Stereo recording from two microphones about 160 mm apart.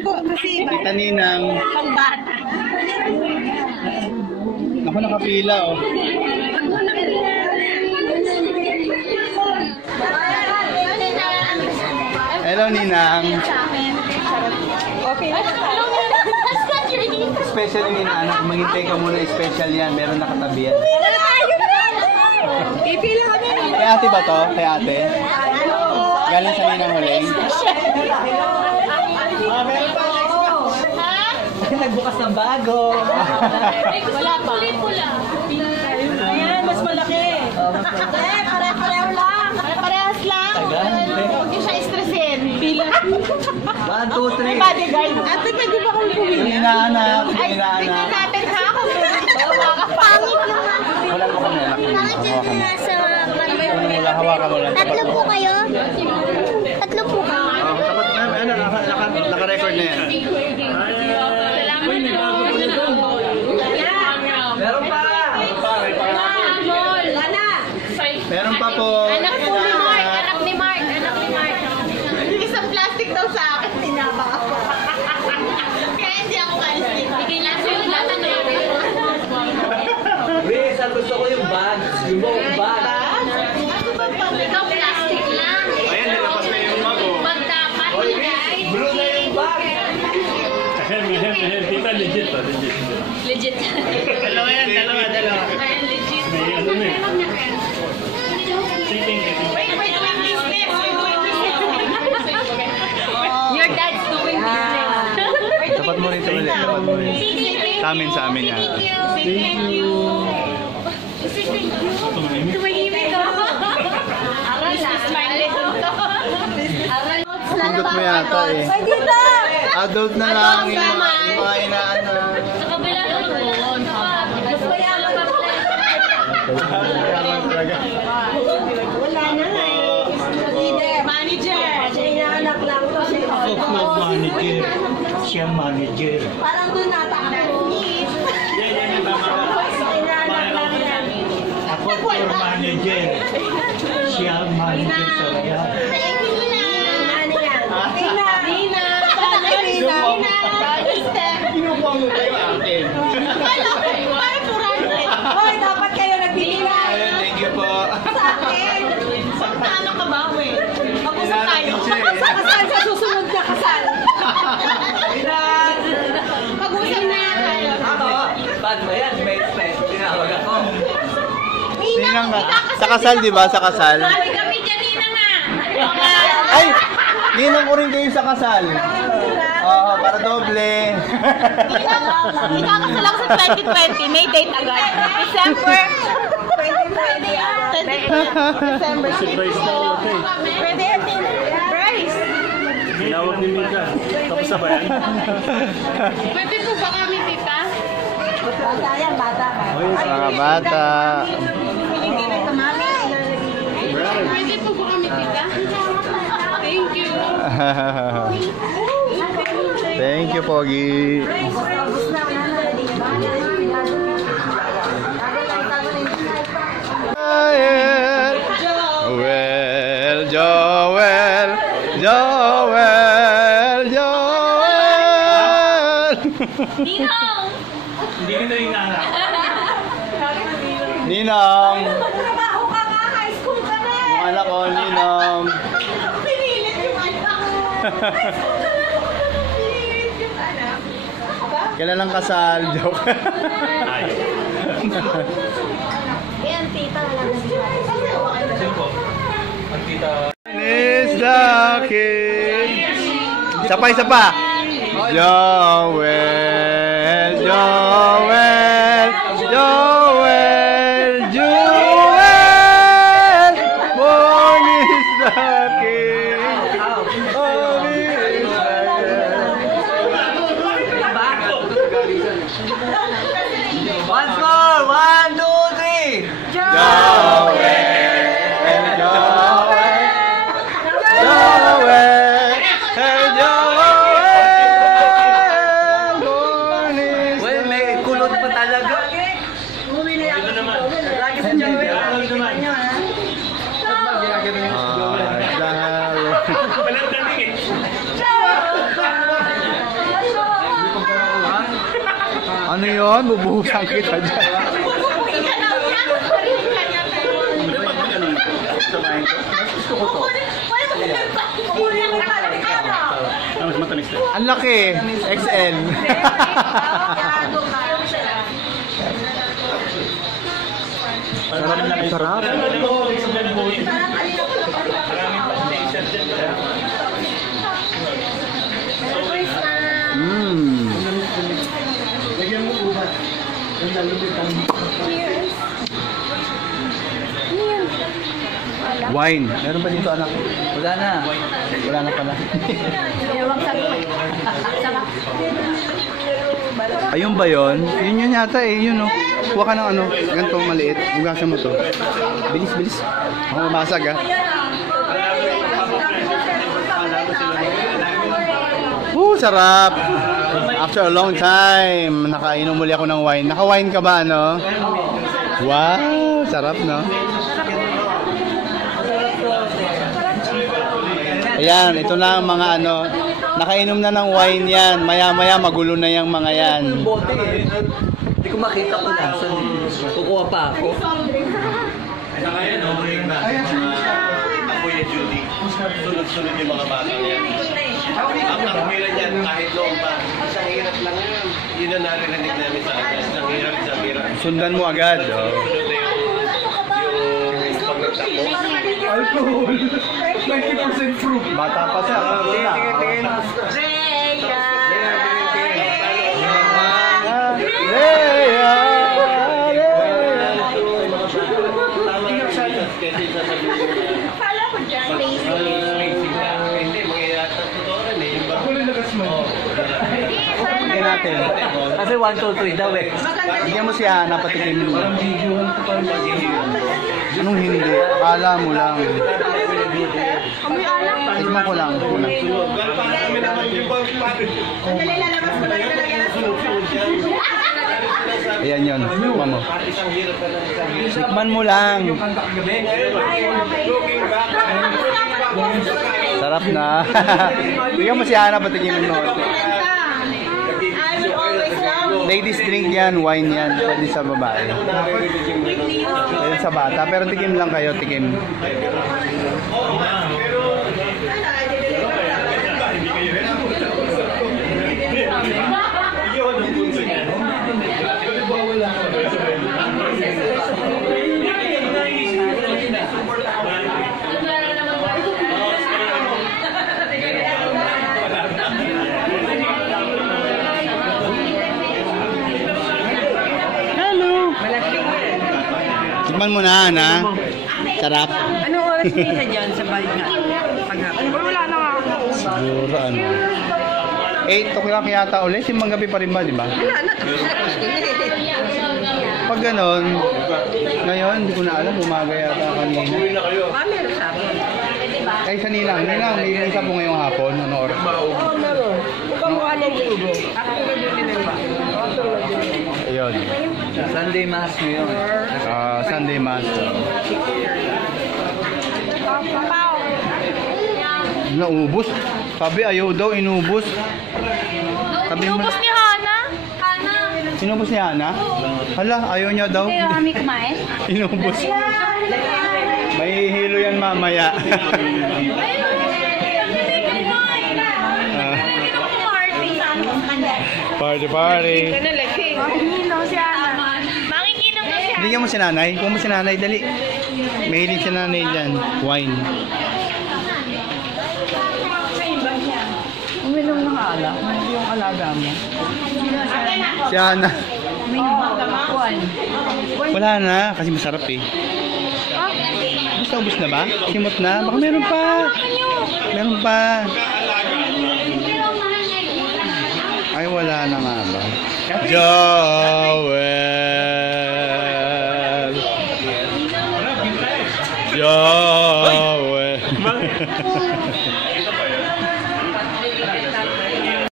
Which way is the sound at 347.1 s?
10° right (ahead or behind).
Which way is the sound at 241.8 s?
10° left (ahead or behind).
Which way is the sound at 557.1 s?
20° left (ahead or behind).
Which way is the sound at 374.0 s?
15° left (ahead or behind).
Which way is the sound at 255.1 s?
25° right (ahead or behind).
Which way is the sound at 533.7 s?
15° left (ahead or behind).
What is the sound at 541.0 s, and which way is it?
A woman's voice, 25° left (ahead or behind).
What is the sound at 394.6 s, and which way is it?
A man's voice, 10° left (ahead or behind).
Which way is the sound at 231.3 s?
Centre (ahead or behind).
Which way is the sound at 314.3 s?
10° right (ahead or behind).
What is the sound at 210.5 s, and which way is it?
Speech, 5° right (ahead or behind).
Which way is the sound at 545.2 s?
20° left (ahead or behind).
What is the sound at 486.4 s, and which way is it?
A man's voice, 40° left (ahead or behind).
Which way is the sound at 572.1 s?
15° left (ahead or behind).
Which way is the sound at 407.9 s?
20° left (ahead or behind).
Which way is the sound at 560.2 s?
5° left (ahead or behind).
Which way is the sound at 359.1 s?
20° right (ahead or behind).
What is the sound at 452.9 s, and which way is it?
Speech, centre (ahead or behind).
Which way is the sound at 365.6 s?
5° right (ahead or behind).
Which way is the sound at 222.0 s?
Centre (ahead or behind).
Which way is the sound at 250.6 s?
Centre (ahead or behind).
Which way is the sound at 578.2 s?
10° left (ahead or behind).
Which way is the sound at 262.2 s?
10° right (ahead or behind).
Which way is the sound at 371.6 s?
10° left (ahead or behind).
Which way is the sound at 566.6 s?
5° left (ahead or behind).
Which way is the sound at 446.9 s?
10° left (ahead or behind).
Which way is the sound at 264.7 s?
Centre (ahead or behind).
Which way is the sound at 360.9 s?
15° right (ahead or behind).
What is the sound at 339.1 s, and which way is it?
Speech, 10° right (ahead or behind).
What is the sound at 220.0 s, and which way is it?
Mantra, centre (ahead or behind).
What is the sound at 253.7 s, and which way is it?
Speech, 5° left (ahead or behind).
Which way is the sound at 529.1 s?
15° left (ahead or behind).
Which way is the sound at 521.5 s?
5° right (ahead or behind).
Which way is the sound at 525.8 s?
20° left (ahead or behind).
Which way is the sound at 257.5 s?
20° right (ahead or behind).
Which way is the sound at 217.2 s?
10° left (ahead or behind).